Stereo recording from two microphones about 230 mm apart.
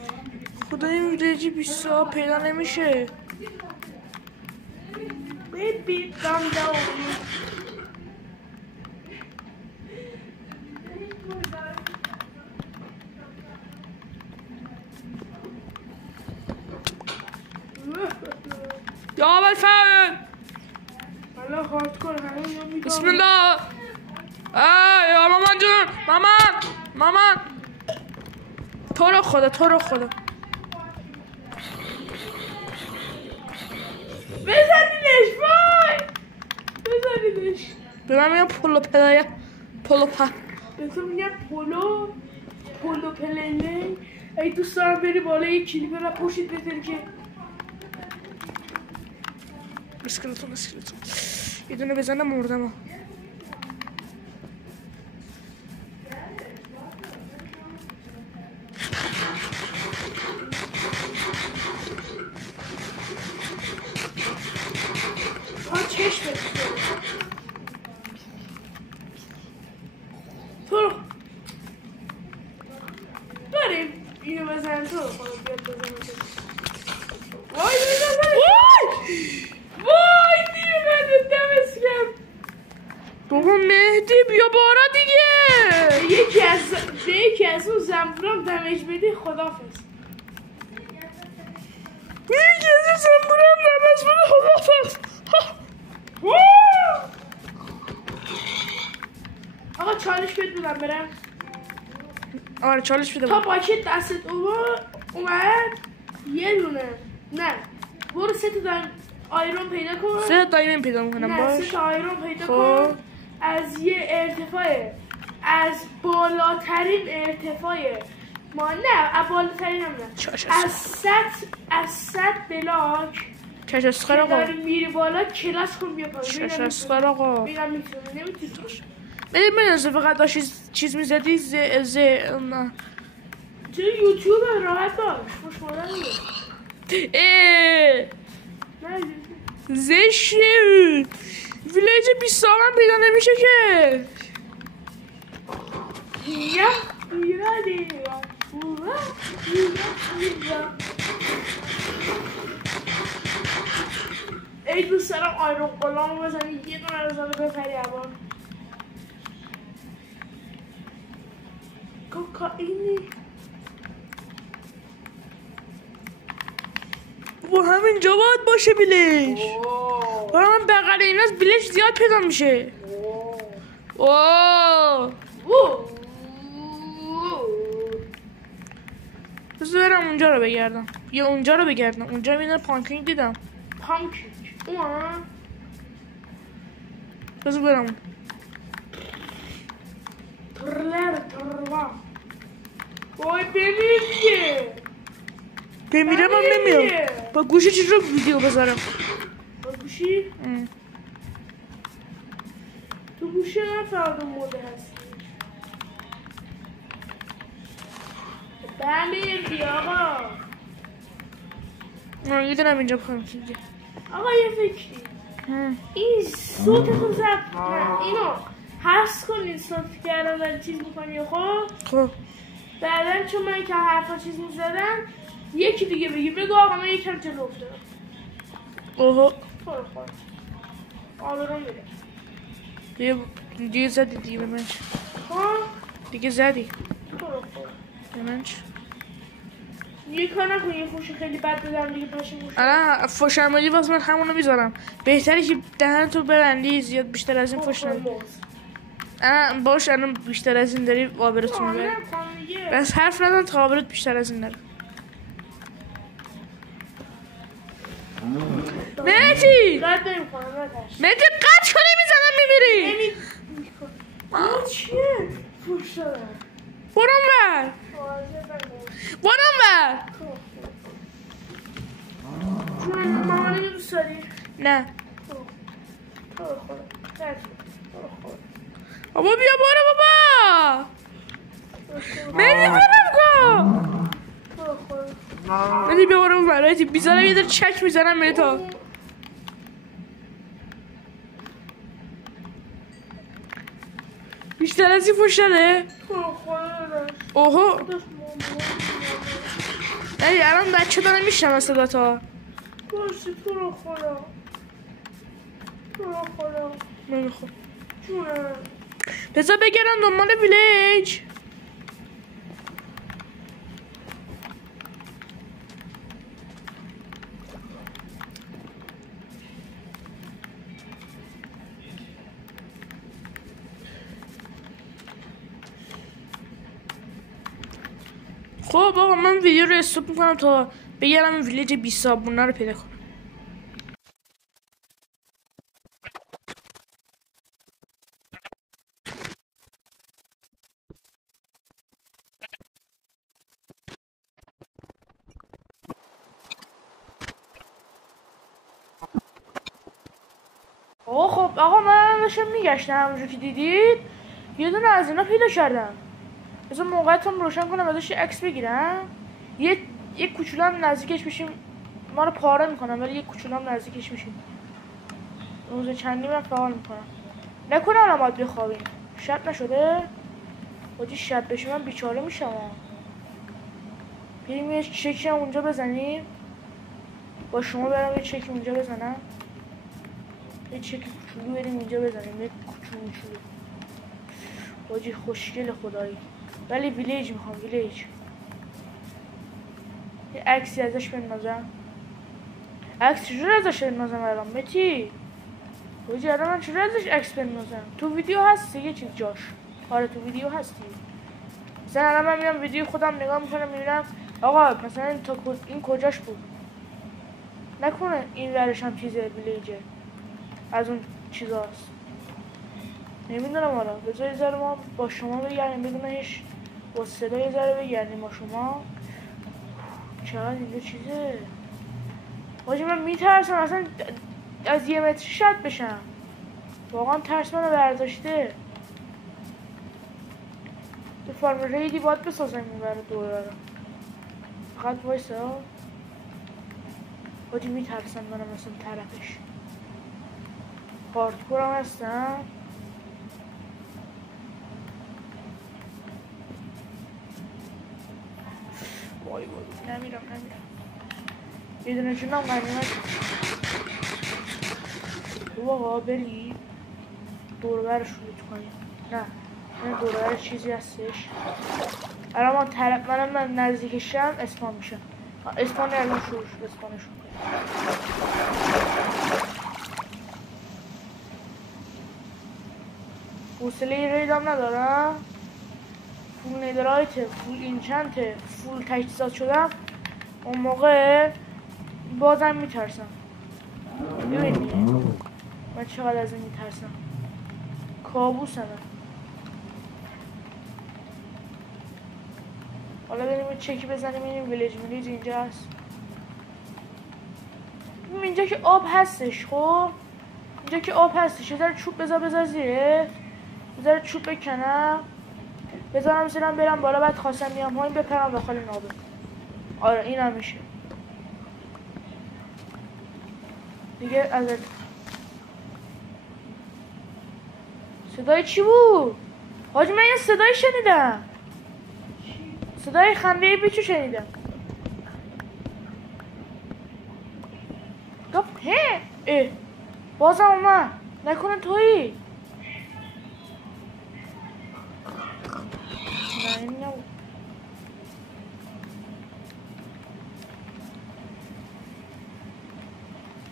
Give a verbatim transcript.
خدای میگه بیست ها پیدا نمیشه. بیبی کام داون. یا اول فعل حالا خارج کن. بسم الله. ای مامان جون، مامان مامان تو رو خدا تو رو خدا بزنیدش. وای بزنیدش. به من میگم پولو پلایه پولو پا به تو میگم پولو پولو پلیه. ای دوست دارم بری بالا یک کلیپ را پشت بزنی که اسکلتون اسکلتون یه دونه بزنم مردم ها. چشم تو بریم اینو بزن. تو خود بیاد بزن. وای بزن. وای وای دیو من دمش کرد. بابا مهدی بیا بارا دیگه. یکی از به یکی از اون زنبورام دمش بدی خدافظ. یکی از اون زنبورام دمش بدی خدافظ. آقا چالش بهت بدم برم. آره چالش بده. تا پاکت دستت اومد یه دونه نه برو سه تا آیرون پیدا کن. سه تا آیرون پیدا میکنم. باش سه تا آیرون پیدا کن از یه ارتفاع از بالاترین ارتفاع ما نه از بالاترین هم نه از صد از صد بلاک چش اسخر آقا میری بالا کلاس کن بیا پایین. چش اسخر آقا میگم میتونی نمیتونی بده من از فقط داشتی چیز میزدی ز ز نه تو یوتیوب راحت باش خوش مادر اه زشت ویلیج بیست هم پیدا نمیشه که. یا ایرا دیگا اوه ایرا ای دوست دارم آیرون قلامو بزنی یه دونه از آن بپری عبا. کوکائینی با همینجا باید باشه بیلش. برای من بغل این از بیلش زیاد پیدا میشه. اوه بذار برم اونجا رو بگردم یا اونجا رو بگردم. اونجا میدونم پانکینگ دیدم. پانکینگ اوه بذار برم ترلر تروا وای بمیره بمیره من نمیام. با گوشی چیز رو ویدیو بذارم. با گوشی؟ تو گوشی من فقط اون موده هستی. بمیردی آقا. نه یه دنم اینجا بخواهم دیگه. آقا یه فکری این صوت تو زبط نه اینو حس کنید صوت کردم داری چیز میکنی. خب خب بعدن چون من که حرفا چیز میزدم یکی دیگه بگی بگو آقا من یکم جلو افتادم. اوه خور خور آبرون میره دیگه دیگه زدی دیگه به من ها دیگه زدی خور خور به من چه یه کار نکن یه فوش خیلی بد بدم دیگه پشم فوش آره فوش عملی باز من همونو میذارم. بهتره که دهنتو ببندی زیاد بیشتر از این فوش نمی آره باش الان بیشتر از این داری آبرتون میبری بس حرف ندن تا آبرت بیشتر از این نره. مهدی قد نمیکنم مهدی قد شو نمیزنم میبری نمی آه چیه فوش دارم برام بر برام بر جون مامانی دوست داری؟ نه تو رو خدا بابا بیا بارو بابا مهدی برم کن مهدی بیا بارو ببر بیزارم یه در چک میزنم به تو. اشترى سي فوشالي اوهو ای الان بچه دارم میشنم صدا تا باشی تو رو خدا تو رو خدا نمیخوام جونه بذار بگردم دنبال ویلیج خب آقا من ویدیو رو استوب میکنم تا بگرم این ویلیج بیست صابونه رو پیدا کنم. آقا خب آقا من داشتم میگشتم همونجور که دیدید یه دونه از اینا پیدا کردم. بذار موقعیتم روشن کنم ازش عکس بگیرم. یه یه کوچولو هم نزدیکش بشیم. ما رو پاره میکنم ولی یه کوچولو هم نزدیکش میشیم. روز چندی من فعال میکنم. نکنه الان باید بخوابیم. شب نشده؟ خودی شب بشه من بیچاره میشم. بریم یه چکی هم اونجا بزنیم. با شما برم یه چکی اونجا بزنم. یه چکی کوچولو بریم اونجا بزنیم. یه کوچولو کوچولو. خودی خوشگل خدایی. ولی ویلیج میخوام ویلیج. یه عکسی ازش بندازم. عکس چجوری ازش بندازم الان متی؟ خودی الان من چجوری ازش عکس بندازم؟ تو ویدیو هستی یه چیز جاش. آره تو ویدیو هستی. مثلا الان من میرم ویدیو خودم نگاه میکنم میبینم آقا مثلا این تا این کجاش بود؟ نکنه این ورش هم چیزه ویلیجه. از اون چیزاست. نمیدونم حالا بذار یه ذره ما با شما بگردیم بدونش با صدا یه ذره بگردیم با شما. چقدر اینجا چیزه واجه من میترسم اصلا از یه متر شد بشم واقعا ترس منو برداشته. به فارم ریدی باید بسازم میبره دوره فقط وایسا واجه میترسم منم اصلا طرفش هاردکورم هستم. وای وای نمیرم نمیرم یه دونه جونم غنیمت تو آقا بری دوربرش رو لوت کنیم. نه نه دوربر چیزی هستش الان من طرف منم من نزدیکشم اسپان میشم. اسپان الان شروع شد اسپانشون حوصله ریدم ندارم. فول ندرایته فول اینچنته فول تجهیزات شدم اون موقع بازم میترسم. ببینید من چقدر از این میترسم کابوسمه. حالا بریم یه چکی بزنیم این ویلیج ویلیج اینجا هست. اینجا که آب هستش خب اینجا که آب هستش یه ذره چوب بذار بذار زیره یه ذره چوب بکنم بذارم زیرم برم بالا بعد خواستم میام هایم بپرم داخل نابه. آره این هم میشه دیگه. از صدای چی بود؟ حاجی من یه صدای شنیدم صدای خنده بیچو شنیدم. گفت هه اه بازم اومد نکنه تویی. نه این نبود.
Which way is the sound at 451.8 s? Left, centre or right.
Centre.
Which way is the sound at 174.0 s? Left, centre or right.
Right.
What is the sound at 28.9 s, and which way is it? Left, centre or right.
Speech, right.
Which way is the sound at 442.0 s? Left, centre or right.
Centre.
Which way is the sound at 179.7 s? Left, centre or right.
Right.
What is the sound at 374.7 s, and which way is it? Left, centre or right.
A woman's voice, centre.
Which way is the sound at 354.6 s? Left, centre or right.
Centre.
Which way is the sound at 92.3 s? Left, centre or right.
Right.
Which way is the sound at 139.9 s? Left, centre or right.
Right.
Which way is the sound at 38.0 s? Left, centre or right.
Right.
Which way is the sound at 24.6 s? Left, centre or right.
Right.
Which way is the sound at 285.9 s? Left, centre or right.
Right.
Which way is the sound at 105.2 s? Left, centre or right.
Centre.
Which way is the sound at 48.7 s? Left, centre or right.
Left.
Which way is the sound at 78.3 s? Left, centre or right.
Right.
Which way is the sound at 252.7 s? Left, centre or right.
Right.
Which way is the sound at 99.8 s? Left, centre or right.
Centre.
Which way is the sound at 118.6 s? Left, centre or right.
Centre.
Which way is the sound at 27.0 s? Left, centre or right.
Right.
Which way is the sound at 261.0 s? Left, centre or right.
Right.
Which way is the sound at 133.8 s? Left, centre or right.
Centre.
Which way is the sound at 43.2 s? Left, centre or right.
Centre.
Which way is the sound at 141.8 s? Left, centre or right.
Right.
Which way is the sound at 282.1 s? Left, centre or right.
Right.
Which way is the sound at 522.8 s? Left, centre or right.
Centre.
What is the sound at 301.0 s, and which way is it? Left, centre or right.
A woman's voice, right.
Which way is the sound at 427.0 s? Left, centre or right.
Centre.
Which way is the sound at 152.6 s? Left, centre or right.
Centre.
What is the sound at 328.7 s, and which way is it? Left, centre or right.
Speech, right.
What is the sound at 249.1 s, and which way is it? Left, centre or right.
A man's voice, right.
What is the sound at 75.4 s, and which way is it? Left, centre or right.
Speech, left.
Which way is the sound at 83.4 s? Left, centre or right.
Right.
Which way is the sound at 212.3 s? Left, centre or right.
Right.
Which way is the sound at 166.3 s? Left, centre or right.
Left.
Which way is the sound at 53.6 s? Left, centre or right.
Left.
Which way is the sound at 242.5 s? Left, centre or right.
Right.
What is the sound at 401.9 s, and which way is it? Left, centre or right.
A woman's voice, centre.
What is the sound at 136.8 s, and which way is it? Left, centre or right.
Speech, right.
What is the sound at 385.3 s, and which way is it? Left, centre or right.
A woman's voice, centre.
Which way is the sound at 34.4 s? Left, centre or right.
Centre.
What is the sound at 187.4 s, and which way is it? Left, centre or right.
A woman's voice, right.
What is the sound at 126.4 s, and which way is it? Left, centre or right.
Speech, right.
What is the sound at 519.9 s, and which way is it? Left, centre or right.
A woman's voice, centre.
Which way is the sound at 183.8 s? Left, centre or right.
Centre.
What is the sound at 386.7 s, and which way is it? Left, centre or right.
A woman's voice, centre.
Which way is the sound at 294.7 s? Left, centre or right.
Right.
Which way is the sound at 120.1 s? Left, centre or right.
Right.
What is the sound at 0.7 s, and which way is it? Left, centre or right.
Speech, right.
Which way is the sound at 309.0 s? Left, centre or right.
Right.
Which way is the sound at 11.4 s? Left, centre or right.
Left.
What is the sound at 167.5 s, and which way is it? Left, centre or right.
A woman's voice, right.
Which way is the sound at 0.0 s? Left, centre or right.
Left.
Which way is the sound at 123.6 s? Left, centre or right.
Right.